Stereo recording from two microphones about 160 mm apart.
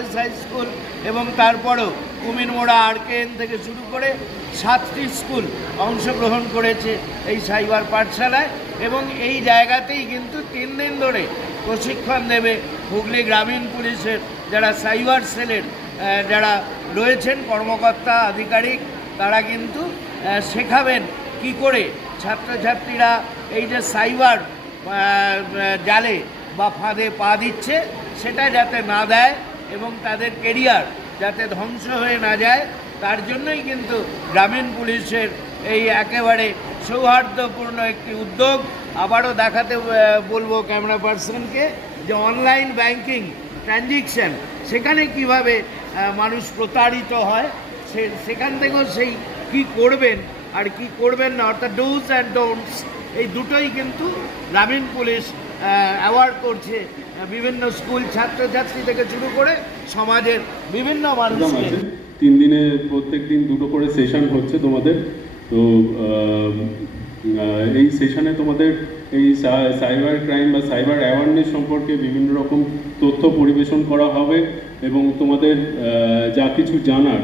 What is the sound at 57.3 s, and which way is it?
Speech, 90° left.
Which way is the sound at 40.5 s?
40° left (ahead or behind).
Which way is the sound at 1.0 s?
Centre (ahead or behind).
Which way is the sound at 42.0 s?
90° left.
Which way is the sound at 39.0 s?
5° left (ahead or behind).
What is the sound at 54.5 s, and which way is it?
A man's voice, 90° left.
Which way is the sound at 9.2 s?
Centre (ahead or behind).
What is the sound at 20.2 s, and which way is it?
A man's voice, centre (ahead or behind).